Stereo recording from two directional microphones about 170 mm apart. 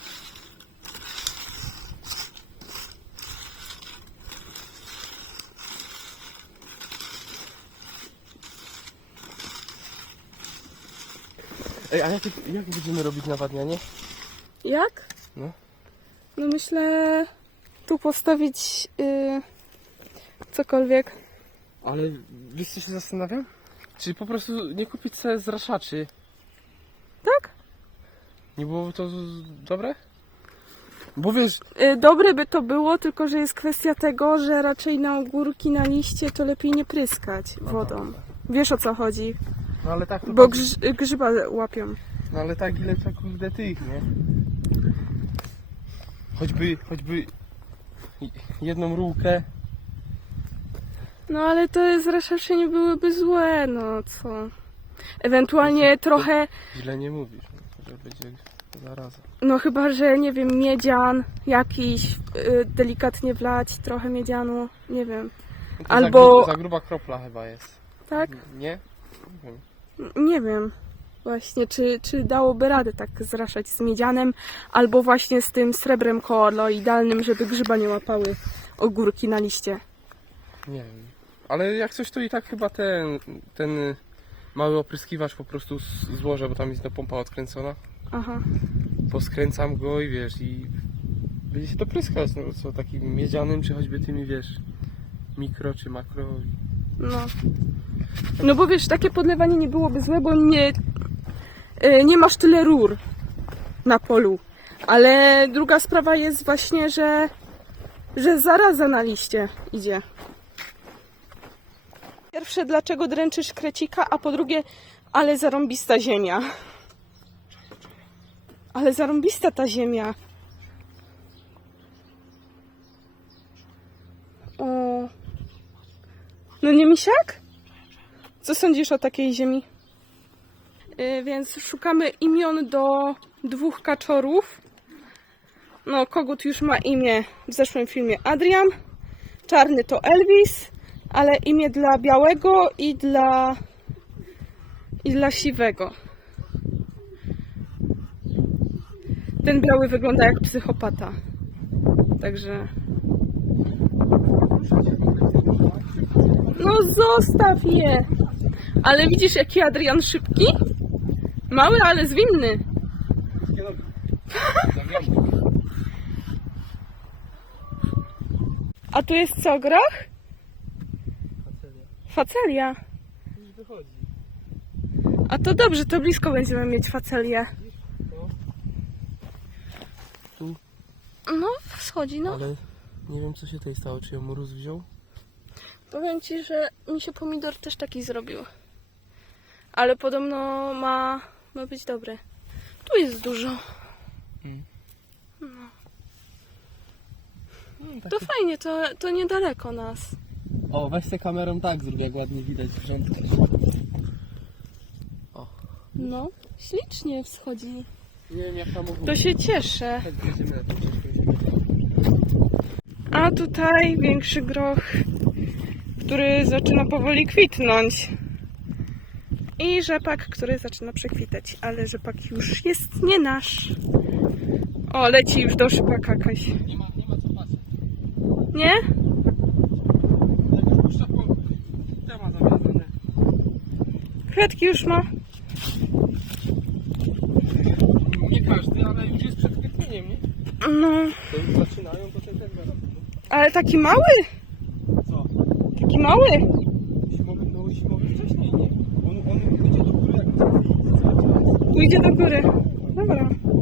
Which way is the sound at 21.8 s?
70° left (ahead or behind).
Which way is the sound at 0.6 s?
10° left (ahead or behind).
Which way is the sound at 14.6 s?
20° right (ahead or behind).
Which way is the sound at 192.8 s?
Centre (ahead or behind).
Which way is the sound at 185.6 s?
10° right (ahead or behind).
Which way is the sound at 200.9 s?
35° right (ahead or behind).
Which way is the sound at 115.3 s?
Centre (ahead or behind).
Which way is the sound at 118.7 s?
Centre (ahead or behind).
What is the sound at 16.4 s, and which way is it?
Female singing, 25° right (ahead or behind).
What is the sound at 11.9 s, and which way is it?
Speech, 45° right (ahead or behind).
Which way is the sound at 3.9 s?
10° left (ahead or behind).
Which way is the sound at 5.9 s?
Centre (ahead or behind).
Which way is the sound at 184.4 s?
25° right (ahead or behind).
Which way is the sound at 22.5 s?
50° left (ahead or behind).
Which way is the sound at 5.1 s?
15° right (ahead or behind).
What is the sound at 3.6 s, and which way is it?
Mechanisms, centre (ahead or behind).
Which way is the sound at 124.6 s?
10° left (ahead or behind).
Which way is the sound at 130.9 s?
Centre (ahead or behind).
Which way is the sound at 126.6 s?
Centre (ahead or behind).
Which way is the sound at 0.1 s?
Centre (ahead or behind).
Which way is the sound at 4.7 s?
Centre (ahead or behind).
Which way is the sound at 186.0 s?
30° right (ahead or behind).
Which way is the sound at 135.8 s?
5° right (ahead or behind).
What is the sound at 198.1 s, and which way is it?
Speech, centre (ahead or behind).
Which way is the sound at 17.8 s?
15° right (ahead or behind).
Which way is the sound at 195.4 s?
5° left (ahead or behind).